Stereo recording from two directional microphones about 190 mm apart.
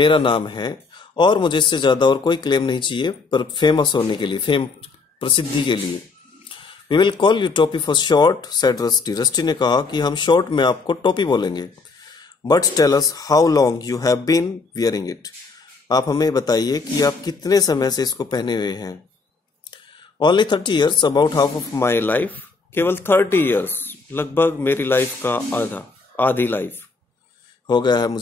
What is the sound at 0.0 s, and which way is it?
Speech, 25° left (ahead or behind).